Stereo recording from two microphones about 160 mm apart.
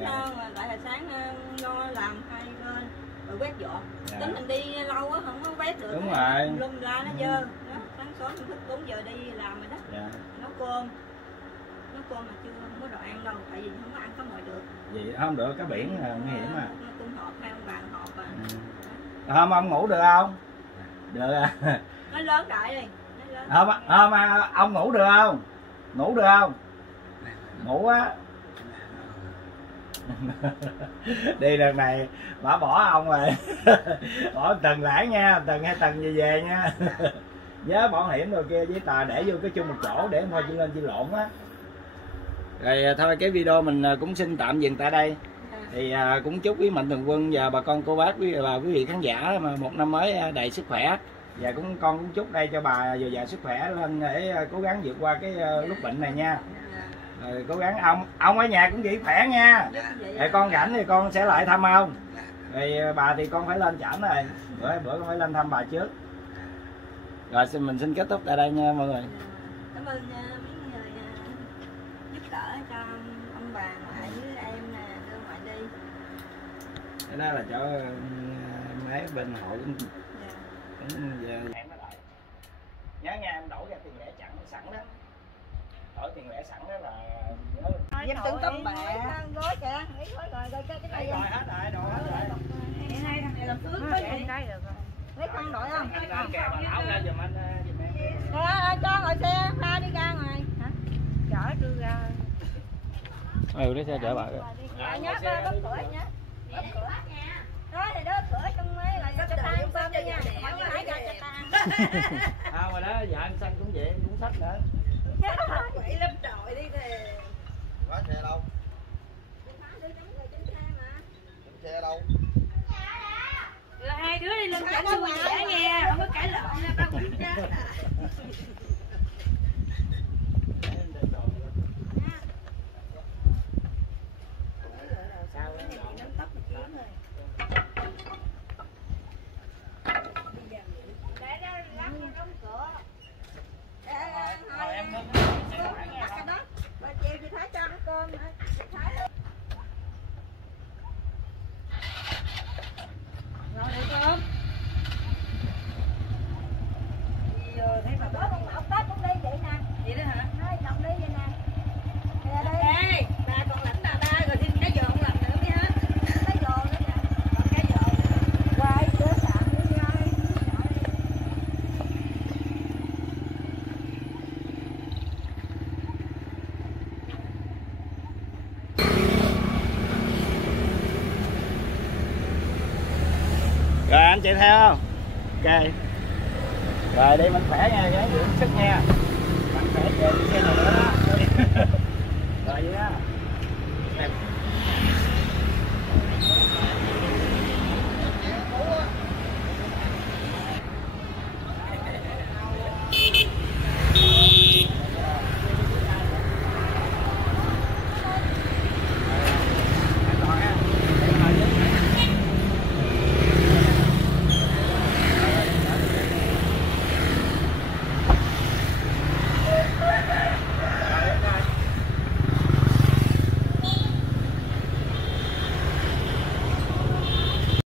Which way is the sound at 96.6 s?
55° left (ahead or behind).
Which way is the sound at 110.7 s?
10° left (ahead or behind).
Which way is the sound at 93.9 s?
5° left (ahead or behind).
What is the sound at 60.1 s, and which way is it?
Speech, 20° right (ahead or behind).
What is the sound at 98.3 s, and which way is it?
Female singing, 10° right (ahead or behind).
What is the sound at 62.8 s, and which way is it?
Speech, 30° right (ahead or behind).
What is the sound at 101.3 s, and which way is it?
Vehicle, 5° left (ahead or behind).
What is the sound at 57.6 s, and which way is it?
Speech, 20° right (ahead or behind).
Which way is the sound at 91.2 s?
75° left (ahead or behind).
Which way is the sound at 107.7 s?
15° left (ahead or behind).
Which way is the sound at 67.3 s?
40° right (ahead or behind).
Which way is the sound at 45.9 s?
35° right (ahead or behind).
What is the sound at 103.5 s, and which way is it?
Speech, centre (ahead or behind).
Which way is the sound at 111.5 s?
55° left (ahead or behind).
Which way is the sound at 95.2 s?
5° right (ahead or behind).